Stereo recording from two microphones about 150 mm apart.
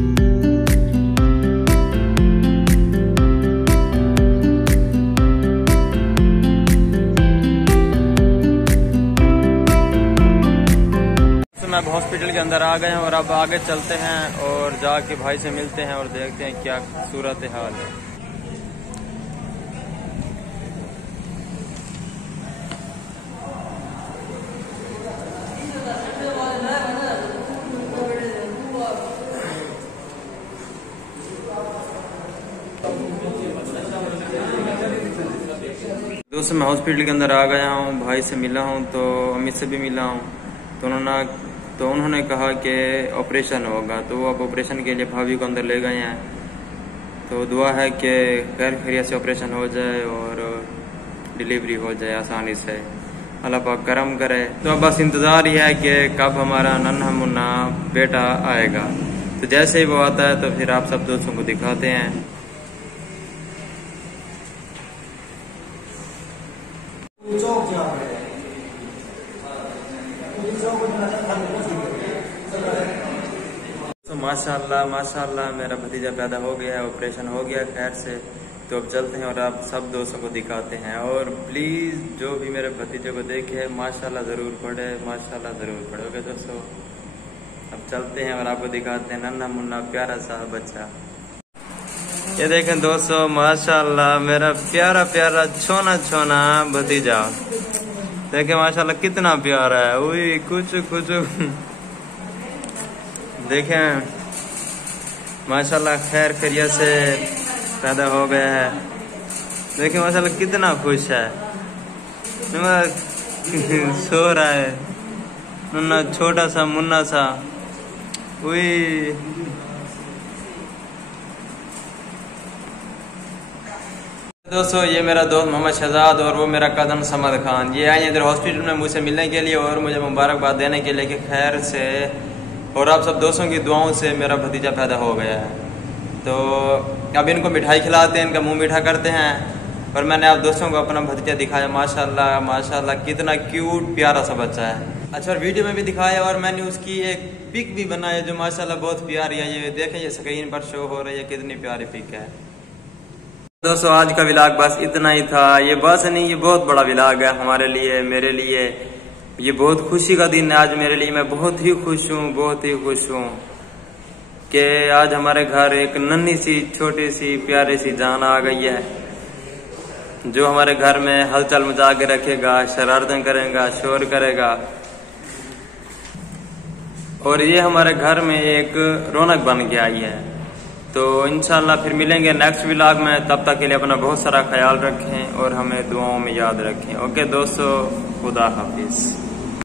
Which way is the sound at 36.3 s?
15° right (ahead or behind).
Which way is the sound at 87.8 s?
10° right (ahead or behind).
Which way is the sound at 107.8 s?
5° right (ahead or behind).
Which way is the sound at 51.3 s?
10° right (ahead or behind).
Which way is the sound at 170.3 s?
15° right (ahead or behind).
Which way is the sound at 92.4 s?
10° right (ahead or behind).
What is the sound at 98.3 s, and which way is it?
A man's voice, 10° right (ahead or behind).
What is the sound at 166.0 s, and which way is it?
A man's voice, 15° right (ahead or behind).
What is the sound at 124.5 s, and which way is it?
A man's voice, centre (ahead or behind).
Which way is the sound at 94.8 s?
5° right (ahead or behind).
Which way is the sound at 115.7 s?
5° right (ahead or behind).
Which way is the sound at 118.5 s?
5° right (ahead or behind).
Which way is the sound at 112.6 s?
5° right (ahead or behind).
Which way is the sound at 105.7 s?
5° right (ahead or behind).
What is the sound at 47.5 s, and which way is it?
A man's voice, 10° right (ahead or behind).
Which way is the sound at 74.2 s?
15° right (ahead or behind).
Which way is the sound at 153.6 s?
15° right (ahead or behind).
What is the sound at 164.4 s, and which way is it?
A man's voice, 15° right (ahead or behind).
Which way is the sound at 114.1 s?
5° right (ahead or behind).